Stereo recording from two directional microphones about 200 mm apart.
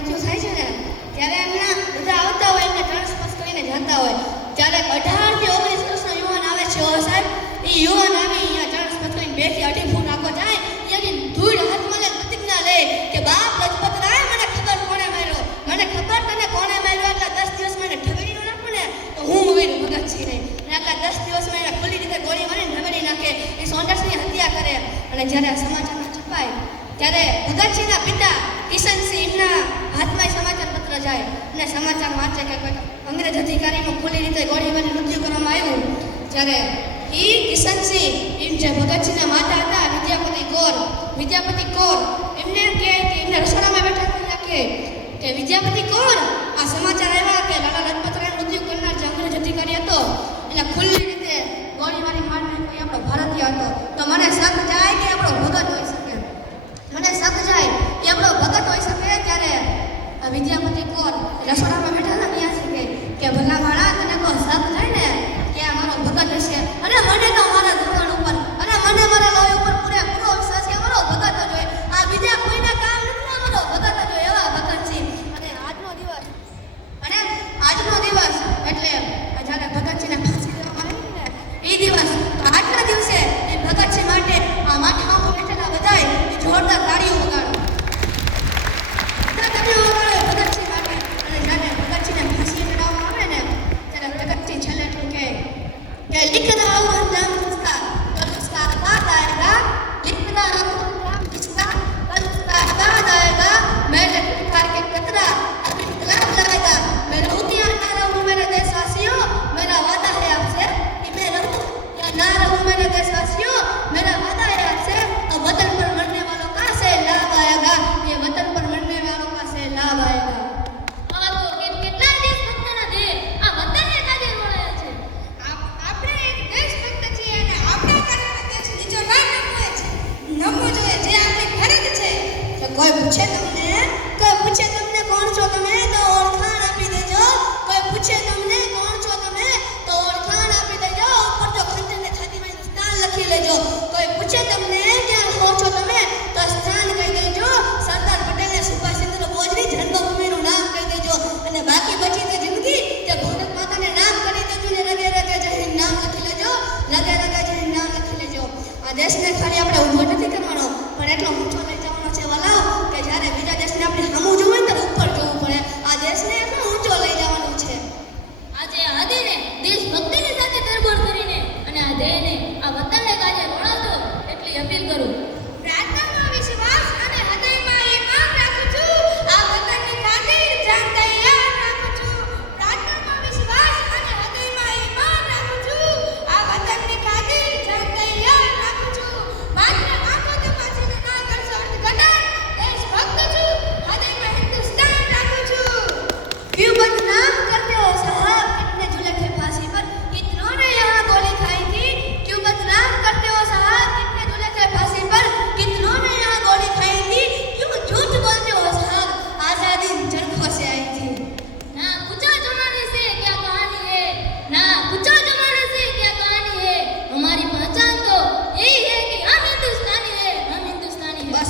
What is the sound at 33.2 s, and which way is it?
A woman's voice, 55° right (ahead or behind).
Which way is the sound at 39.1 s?
55° right (ahead or behind).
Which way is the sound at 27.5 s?
55° right (ahead or behind).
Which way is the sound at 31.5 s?
55° right (ahead or behind).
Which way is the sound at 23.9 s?
55° right (ahead or behind).